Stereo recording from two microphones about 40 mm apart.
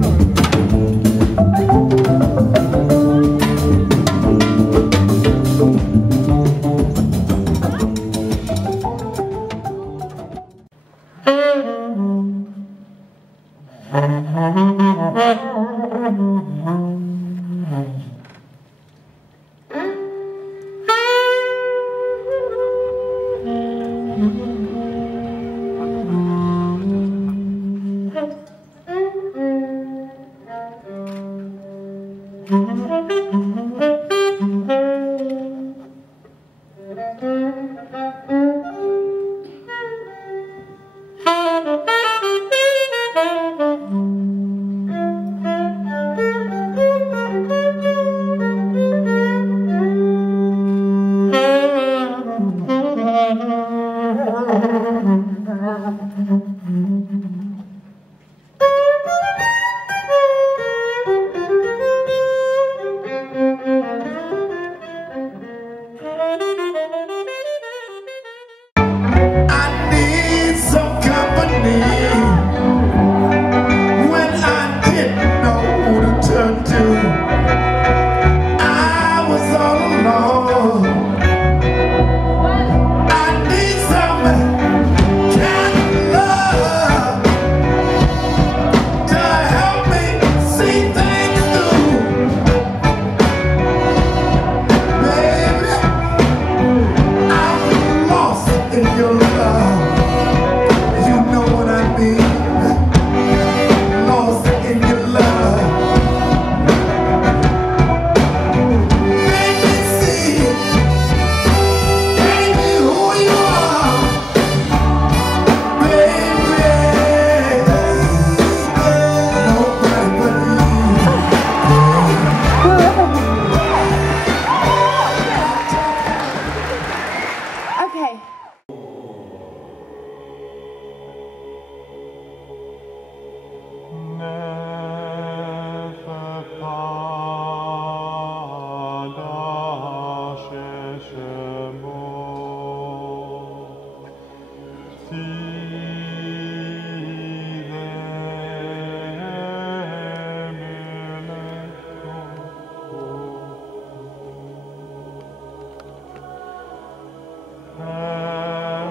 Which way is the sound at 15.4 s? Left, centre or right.
Left.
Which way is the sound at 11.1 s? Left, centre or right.
Left.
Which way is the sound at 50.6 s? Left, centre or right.
Left.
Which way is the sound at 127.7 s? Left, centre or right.
Left.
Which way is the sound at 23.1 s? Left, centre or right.
Left.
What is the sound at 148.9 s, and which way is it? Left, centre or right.
Mantra, left.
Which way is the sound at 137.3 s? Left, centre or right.
Left.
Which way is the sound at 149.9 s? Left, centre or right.
Left.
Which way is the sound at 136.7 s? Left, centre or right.
Left.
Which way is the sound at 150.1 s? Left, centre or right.
Left.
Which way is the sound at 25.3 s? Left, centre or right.
Left.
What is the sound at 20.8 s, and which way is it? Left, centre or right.
Wind instrument, left.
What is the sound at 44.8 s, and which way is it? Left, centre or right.
Music, left.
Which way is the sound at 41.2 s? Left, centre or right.
Centre.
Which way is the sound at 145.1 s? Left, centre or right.
Left.